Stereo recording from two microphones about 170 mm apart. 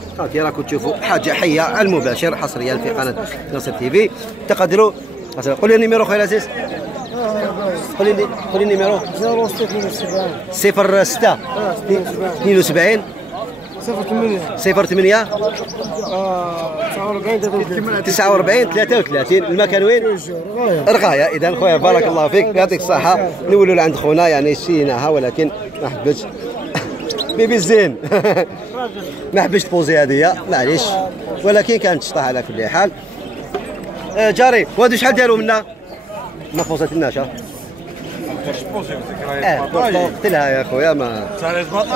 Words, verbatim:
صافي راكم تشوفوا حاجه حيه على المباشر حصريا في قناه ناصر تي في. تقدروا قول لي النيميرو خويا العزيز. قول لي قول لي النيميرو. صفر ستة اثنين وسبعين صفر ثمانية صفر ثمانية تسعة وأربعين ثلاثة وثلاثين. المكان وين؟ رغاية. إذا خويا بارك الله فيك يعطيك الصحة. نولوا لعند خونا يعني شيناها ولكن ما حبيتش بيبي الزين ما حبيتش تبوزي هذه معليش ولكن كانت تشطح على كل حال. آه جاري وهادو شحال داروا منا؟ ما بوزاتلناش اه قلت لها يا خويا ما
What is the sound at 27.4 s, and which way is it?
A man's voice, 5° left (ahead or behind).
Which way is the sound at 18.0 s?
5° left (ahead or behind).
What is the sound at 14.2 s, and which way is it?
Speech, 5° left (ahead or behind).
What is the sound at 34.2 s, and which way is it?
A man's voice, centre (ahead or behind).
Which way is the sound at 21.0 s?
5° left (ahead or behind).